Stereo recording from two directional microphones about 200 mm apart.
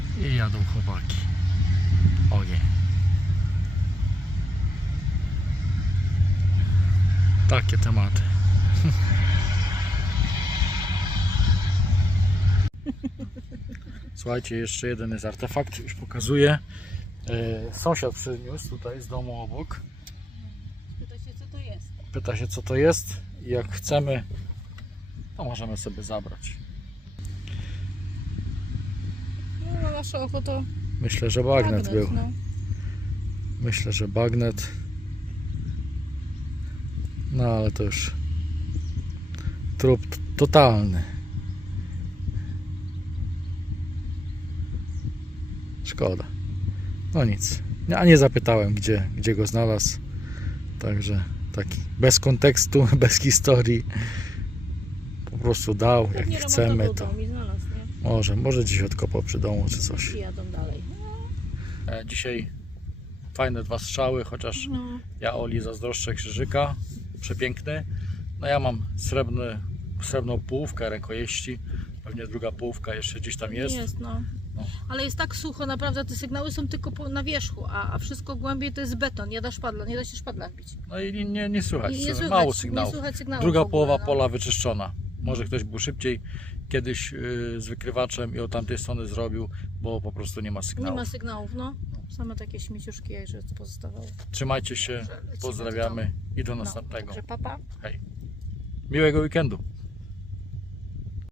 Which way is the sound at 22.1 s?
5° right (ahead or behind).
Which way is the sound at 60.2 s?
45° right (ahead or behind).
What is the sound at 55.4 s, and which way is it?
Speech, 15° right (ahead or behind).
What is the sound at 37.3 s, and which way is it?
Speech, 20° right (ahead or behind).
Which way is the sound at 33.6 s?
15° right (ahead or behind).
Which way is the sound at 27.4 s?
Centre (ahead or behind).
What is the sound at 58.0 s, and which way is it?
Speech, 15° right (ahead or behind).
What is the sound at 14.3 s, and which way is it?
Speech, centre (ahead or behind).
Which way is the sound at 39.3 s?
20° right (ahead or behind).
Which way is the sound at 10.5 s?
20° right (ahead or behind).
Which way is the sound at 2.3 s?
Centre (ahead or behind).